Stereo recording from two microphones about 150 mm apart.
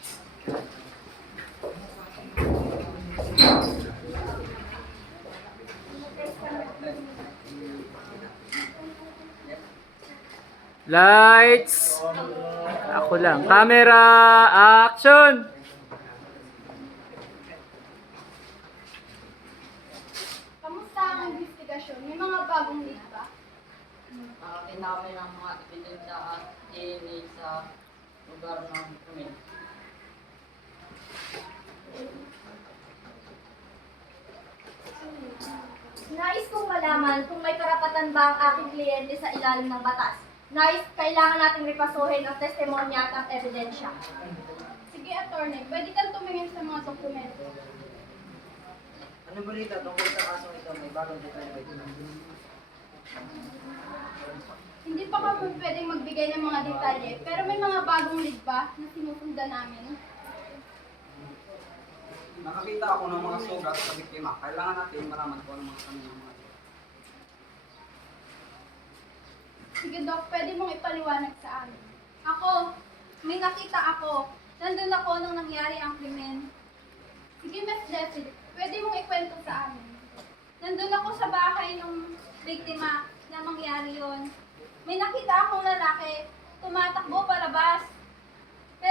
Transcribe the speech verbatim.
Lights. Ako lang. Camera, action. Kamusta ang investigasyon? May mga bagong lead ba? Uh, Kinamay ng mga ebidensya at D N A sa lugar ng krimen. Nais kong malaman kung may karapatan ba ang aking kliyente sa ilalim ng batas. Nais, kailangan nating ripasuhin ang testimonya at ang ebidensya. Sige, attorney, pwede kang tumingin sa mga dokumento. Ano balita tungkol sa kasong ito? May bagong detalye ba ito? Hindi pa kami pwedeng magbigay ng mga detalye, pero may mga bagong lead ba na sinusundan namin? Nakakita ako ng mga sugat sa biktima. Kailangan natin malaman ko ng mga kanilang mga. Sige, Doc, pwede mong ipaliwanag sa amin. Ako, may nakita ako. Nandun ako nung nangyari ang krimen. Sige, Miss Jessie, pwede mong ikwento sa amin. Nandun ako sa bahay ng biktima na mangyari yon. May nakita akong lalaki, tumatakbo palabas.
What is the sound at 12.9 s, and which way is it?
Speech, 10° left (ahead or behind).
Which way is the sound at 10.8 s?
20° left (ahead or behind).